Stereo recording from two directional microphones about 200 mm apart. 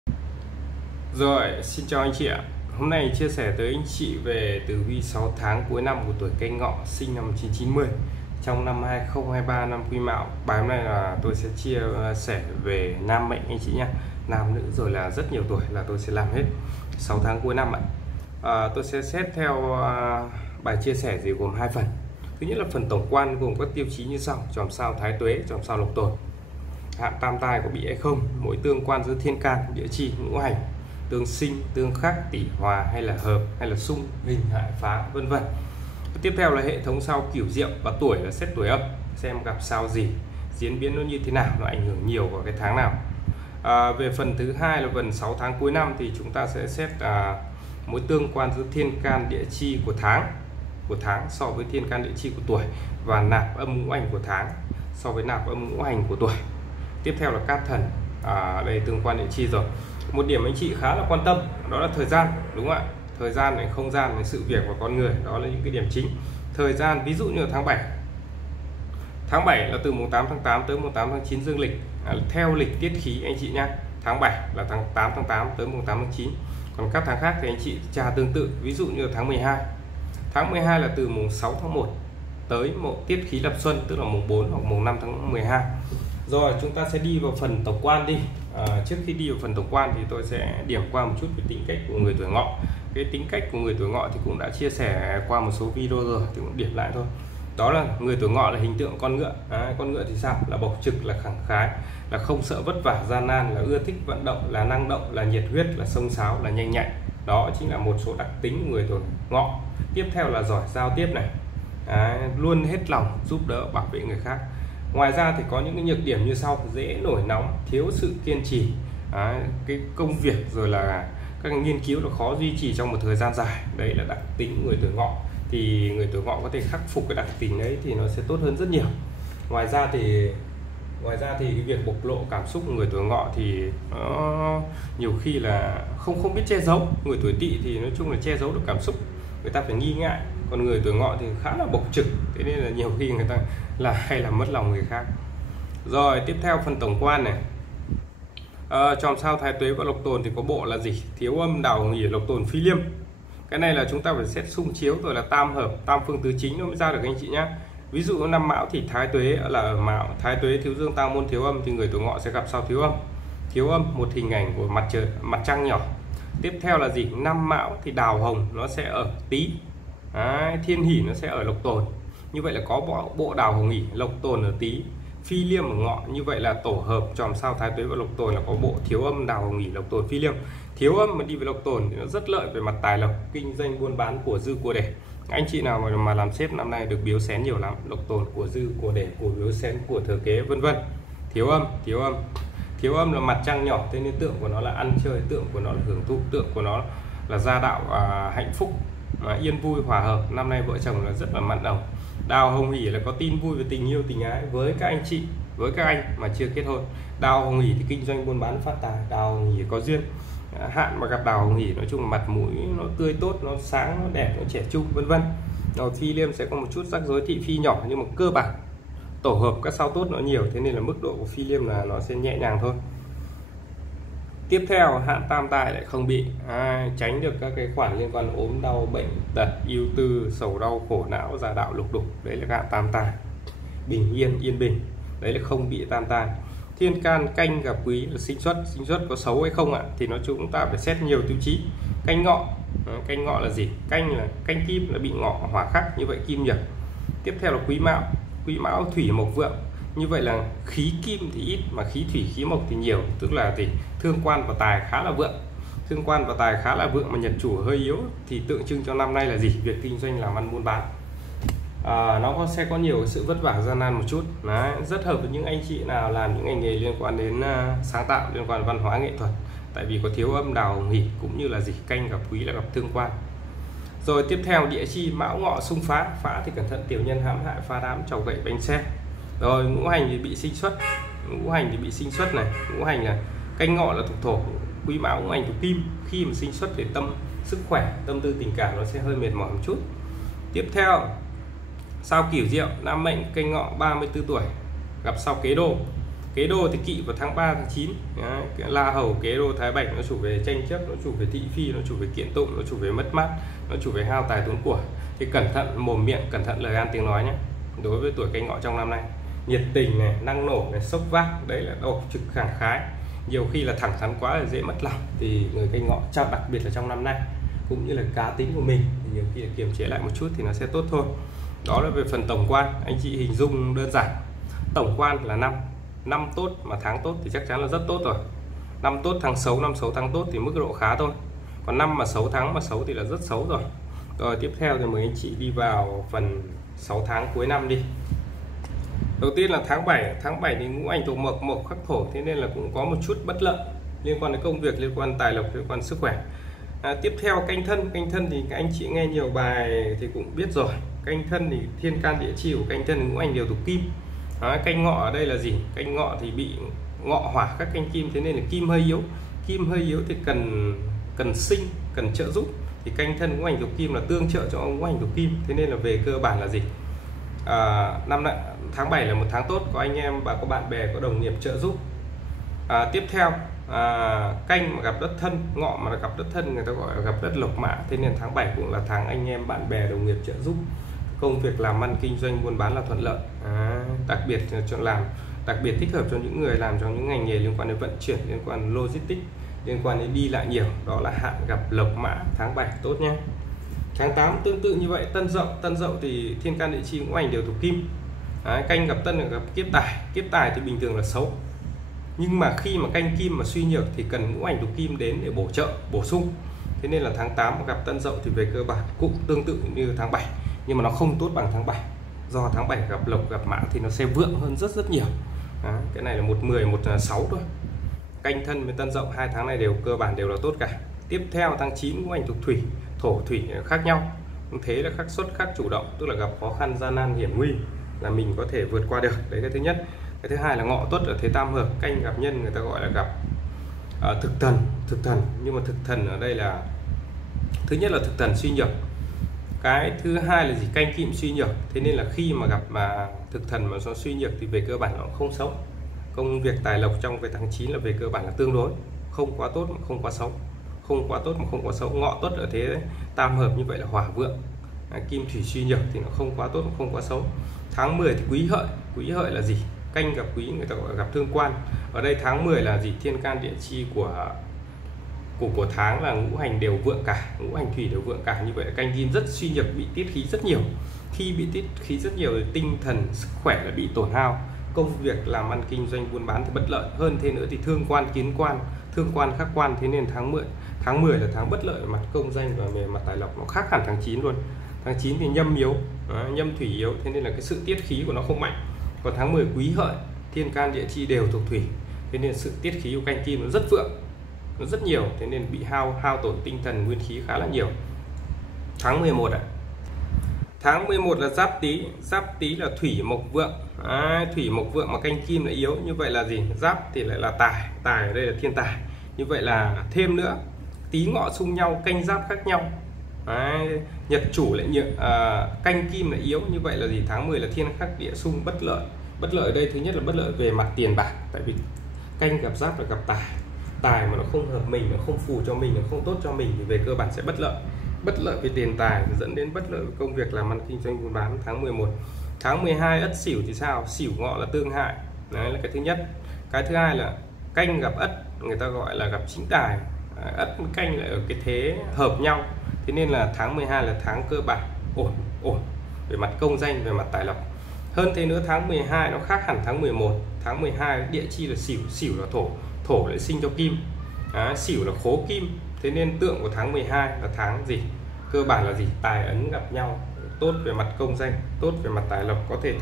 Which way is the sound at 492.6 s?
Centre (ahead or behind).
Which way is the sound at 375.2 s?
Centre (ahead or behind).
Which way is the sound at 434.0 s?
Centre (ahead or behind).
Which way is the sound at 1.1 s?
5° right (ahead or behind).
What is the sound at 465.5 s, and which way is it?
Speech, centre (ahead or behind).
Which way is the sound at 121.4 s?
Centre (ahead or behind).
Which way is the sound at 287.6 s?
5° left (ahead or behind).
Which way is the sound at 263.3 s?
20° left (ahead or behind).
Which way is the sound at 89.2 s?
Centre (ahead or behind).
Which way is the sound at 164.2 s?
5° right (ahead or behind).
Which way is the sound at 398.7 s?
Centre (ahead or behind).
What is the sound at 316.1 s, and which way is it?
Speech, 5° left (ahead or behind).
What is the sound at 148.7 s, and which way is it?
Speech, centre (ahead or behind).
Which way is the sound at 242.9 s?
5° left (ahead or behind).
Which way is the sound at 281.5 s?
Centre (ahead or behind).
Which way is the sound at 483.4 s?
10° left (ahead or behind).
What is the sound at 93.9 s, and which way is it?
Speech, 5° right (ahead or behind).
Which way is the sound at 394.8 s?
10° left (ahead or behind).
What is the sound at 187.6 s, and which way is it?
Speech, centre (ahead or behind).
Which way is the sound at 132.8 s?
5° right (ahead or behind).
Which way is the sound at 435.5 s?
Centre (ahead or behind).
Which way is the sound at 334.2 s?
Centre (ahead or behind).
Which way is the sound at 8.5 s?
10° left (ahead or behind).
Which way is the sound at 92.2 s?
Centre (ahead or behind).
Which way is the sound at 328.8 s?
Centre (ahead or behind).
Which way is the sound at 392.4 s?
15° left (ahead or behind).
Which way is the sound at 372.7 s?
Centre (ahead or behind).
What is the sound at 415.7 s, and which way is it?
Speech, 5° left (ahead or behind).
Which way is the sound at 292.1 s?
Centre (ahead or behind).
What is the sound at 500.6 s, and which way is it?
Speech, centre (ahead or behind).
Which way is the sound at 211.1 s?
5° left (ahead or behind).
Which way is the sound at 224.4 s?
10° left (ahead or behind).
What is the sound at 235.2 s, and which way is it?
A man's voice, 5° left (ahead or behind).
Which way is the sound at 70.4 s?
5° right (ahead or behind).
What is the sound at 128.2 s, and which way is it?
Speech, 20° left (ahead or behind).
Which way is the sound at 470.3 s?
5° right (ahead or behind).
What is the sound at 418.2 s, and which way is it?
Speech, centre (ahead or behind).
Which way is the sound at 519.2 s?
30° left (ahead or behind).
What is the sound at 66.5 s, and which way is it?
A man's voice, centre (ahead or behind).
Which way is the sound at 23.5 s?
Centre (ahead or behind).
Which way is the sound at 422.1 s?
Centre (ahead or behind).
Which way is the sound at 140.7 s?
Centre (ahead or behind).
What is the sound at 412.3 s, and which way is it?
Speech, 5° left (ahead or behind).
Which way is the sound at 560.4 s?
5° left (ahead or behind).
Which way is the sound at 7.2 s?
5° right (ahead or behind).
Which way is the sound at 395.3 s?
Centre (ahead or behind).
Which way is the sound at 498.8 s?
Centre (ahead or behind).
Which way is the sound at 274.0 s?
Centre (ahead or behind).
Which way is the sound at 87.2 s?
15° left (ahead or behind).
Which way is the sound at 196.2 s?
5° right (ahead or behind).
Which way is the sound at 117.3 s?
5° left (ahead or behind).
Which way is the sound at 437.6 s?
Centre (ahead or behind).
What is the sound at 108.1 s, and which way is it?
A man's voice, 5° left (ahead or behind).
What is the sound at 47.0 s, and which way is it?
A man's voice, centre (ahead or behind).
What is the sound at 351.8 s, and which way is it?
Speech, 5° right (ahead or behind).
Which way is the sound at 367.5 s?
Centre (ahead or behind).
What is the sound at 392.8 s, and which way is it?
Speech, 35° left (ahead or behind).